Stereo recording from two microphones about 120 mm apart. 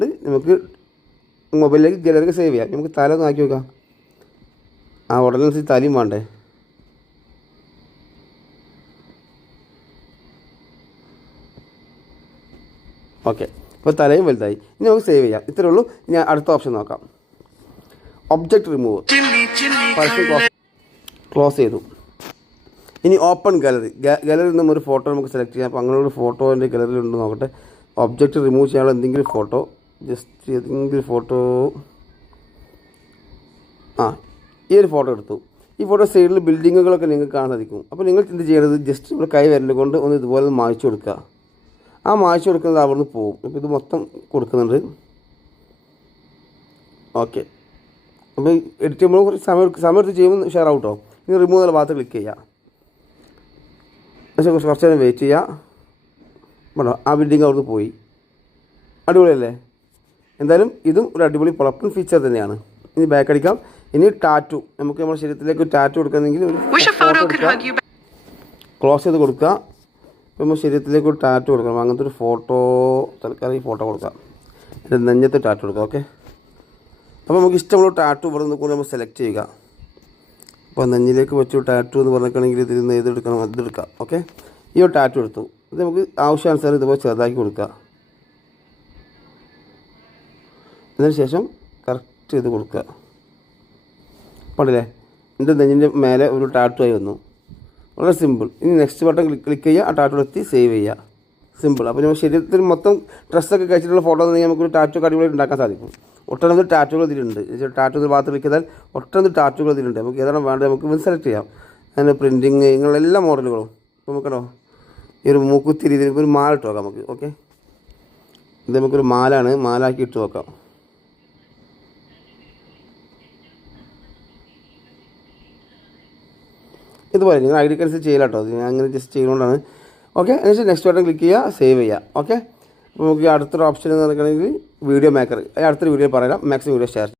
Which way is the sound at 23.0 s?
10° left (ahead or behind).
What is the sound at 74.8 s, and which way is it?
A man's voice, 15° left (ahead or behind).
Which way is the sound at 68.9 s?
Centre (ahead or behind).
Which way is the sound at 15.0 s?
20° left (ahead or behind).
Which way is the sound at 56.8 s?
15° left (ahead or behind).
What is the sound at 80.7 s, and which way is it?
A man's voice, 20° left (ahead or behind).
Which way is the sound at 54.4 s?
15° left (ahead or behind).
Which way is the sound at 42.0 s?
15° left (ahead or behind).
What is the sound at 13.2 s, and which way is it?
A man's voice, 5° left (ahead or behind).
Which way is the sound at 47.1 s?
10° left (ahead or behind).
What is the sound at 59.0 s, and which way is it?
Speech, 15° left (ahead or behind).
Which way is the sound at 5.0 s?
10° left (ahead or behind).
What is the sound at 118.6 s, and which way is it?
Speech, 10° left (ahead or behind).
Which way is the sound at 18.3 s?
10° left (ahead or behind).